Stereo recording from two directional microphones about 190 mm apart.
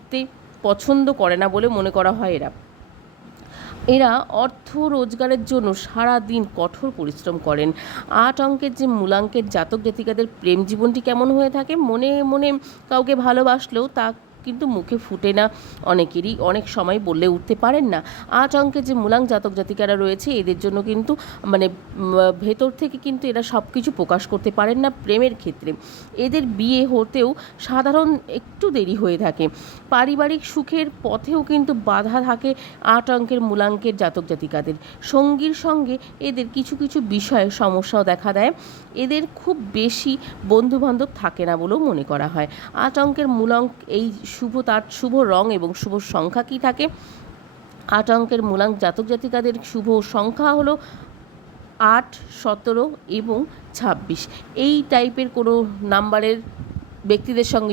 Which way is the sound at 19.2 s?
60° right (ahead or behind).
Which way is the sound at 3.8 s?
60° right (ahead or behind).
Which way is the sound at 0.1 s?
60° right (ahead or behind).